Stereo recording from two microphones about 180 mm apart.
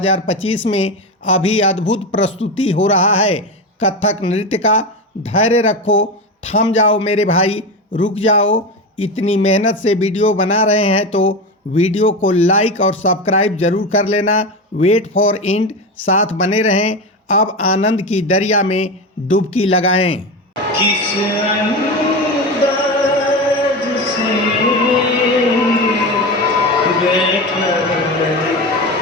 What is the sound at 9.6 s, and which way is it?
Speech, 90° left.